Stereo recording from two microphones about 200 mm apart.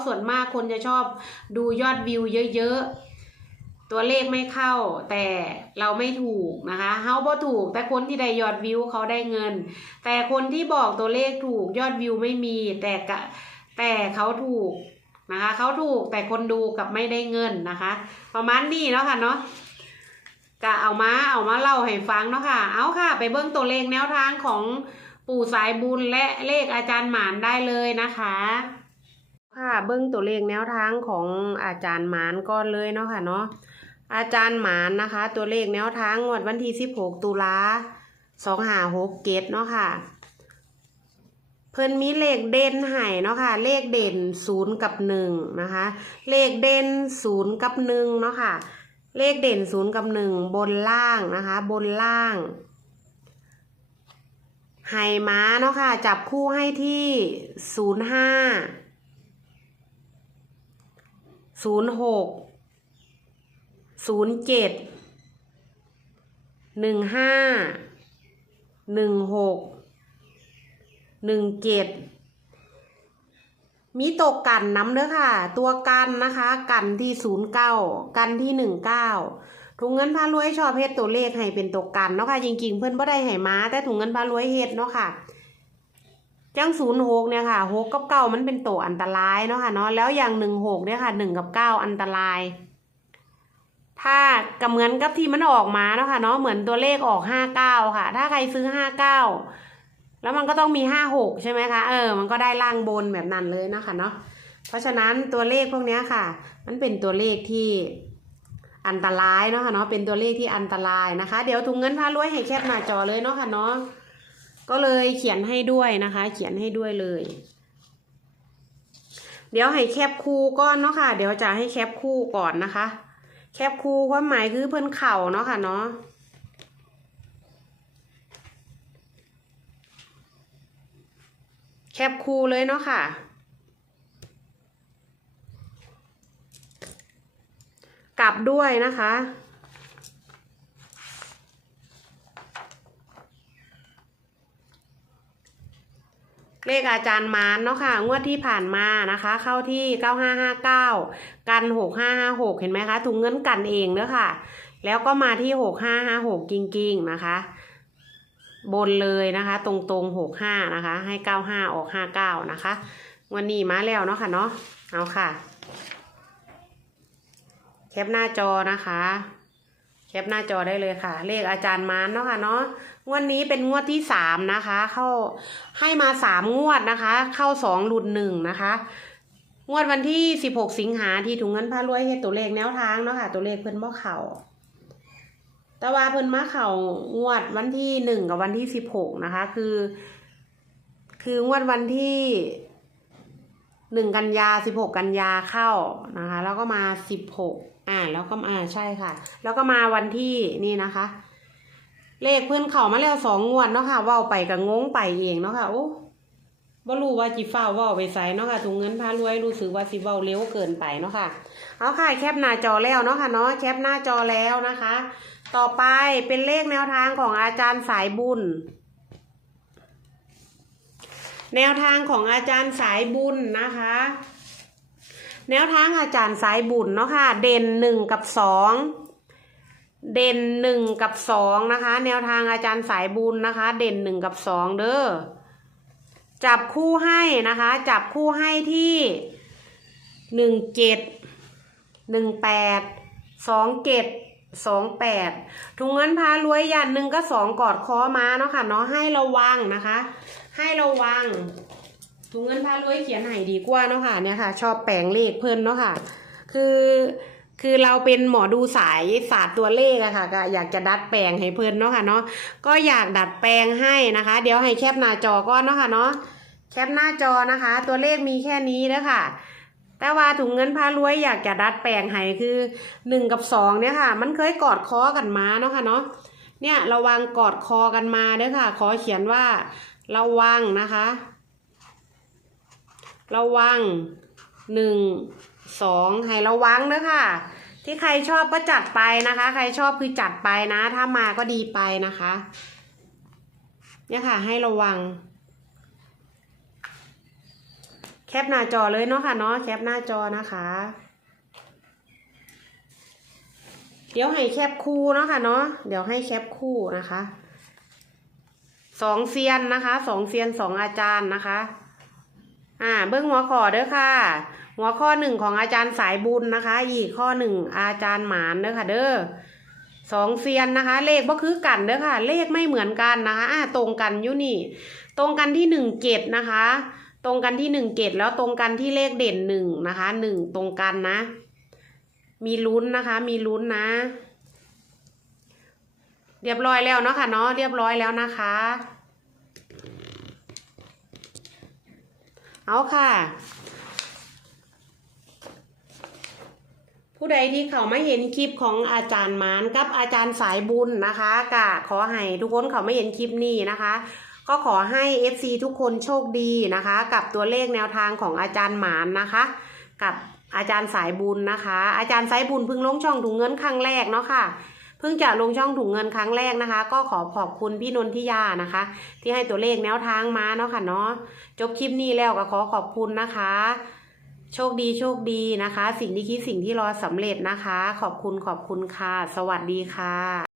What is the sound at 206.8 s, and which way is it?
Speech, 30° right (ahead or behind).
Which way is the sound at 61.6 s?
10° right (ahead or behind).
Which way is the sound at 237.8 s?
10° right (ahead or behind).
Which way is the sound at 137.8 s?
10° right (ahead or behind).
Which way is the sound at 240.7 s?
40° right (ahead or behind).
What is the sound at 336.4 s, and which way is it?
A woman's voice, 5° right (ahead or behind).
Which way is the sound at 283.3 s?
30° right (ahead or behind).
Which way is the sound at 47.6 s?
15° right (ahead or behind).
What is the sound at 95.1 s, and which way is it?
A woman's voice, 10° right (ahead or behind).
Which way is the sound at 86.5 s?
15° right (ahead or behind).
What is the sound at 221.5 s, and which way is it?
A woman's voice, 35° right (ahead or behind).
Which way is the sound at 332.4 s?
5° right (ahead or behind).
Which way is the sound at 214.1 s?
15° right (ahead or behind).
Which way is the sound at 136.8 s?
Centre (ahead or behind).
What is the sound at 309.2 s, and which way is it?
A woman's voice, 5° right (ahead or behind).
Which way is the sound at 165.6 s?
35° right (ahead or behind).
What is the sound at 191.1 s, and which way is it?
A woman's voice, 10° right (ahead or behind).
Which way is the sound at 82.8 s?
20° left (ahead or behind).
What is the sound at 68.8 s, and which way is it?
A woman's voice, 15° right (ahead or behind).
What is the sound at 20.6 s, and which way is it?
A woman's voice, centre (ahead or behind).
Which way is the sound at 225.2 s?
35° right (ahead or behind).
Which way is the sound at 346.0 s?
30° right (ahead or behind).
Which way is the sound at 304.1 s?
25° right (ahead or behind).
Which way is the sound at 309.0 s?
5° right (ahead or behind).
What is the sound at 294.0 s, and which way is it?
A woman's voice, 30° right (ahead or behind).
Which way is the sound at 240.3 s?
25° right (ahead or behind).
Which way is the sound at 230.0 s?
5° right (ahead or behind).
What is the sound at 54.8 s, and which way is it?
A woman's voice, 10° right (ahead or behind).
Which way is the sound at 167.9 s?
10° right (ahead or behind).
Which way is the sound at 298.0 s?
10° right (ahead or behind).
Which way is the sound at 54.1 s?
25° left (ahead or behind).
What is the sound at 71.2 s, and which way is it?
A woman's voice, 10° right (ahead or behind).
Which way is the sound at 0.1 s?
Centre (ahead or behind).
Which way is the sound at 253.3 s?
50° right (ahead or behind).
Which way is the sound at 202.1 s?
25° right (ahead or behind).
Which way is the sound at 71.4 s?
10° right (ahead or behind).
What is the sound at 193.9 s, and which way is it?
A woman's voice, 20° right (ahead or behind).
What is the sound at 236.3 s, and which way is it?
A woman's voice, 10° right (ahead or behind).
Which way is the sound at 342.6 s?
20° right (ahead or behind).